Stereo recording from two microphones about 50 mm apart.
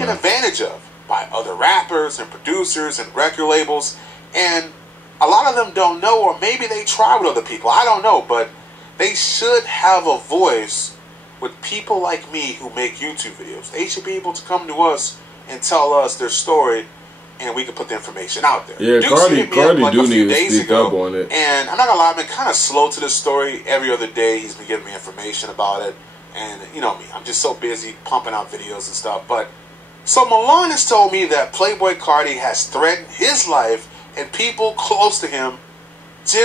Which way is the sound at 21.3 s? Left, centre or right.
Left.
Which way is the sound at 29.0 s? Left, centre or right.
Left.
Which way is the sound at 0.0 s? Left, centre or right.
Left.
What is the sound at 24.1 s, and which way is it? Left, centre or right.
Speech, left.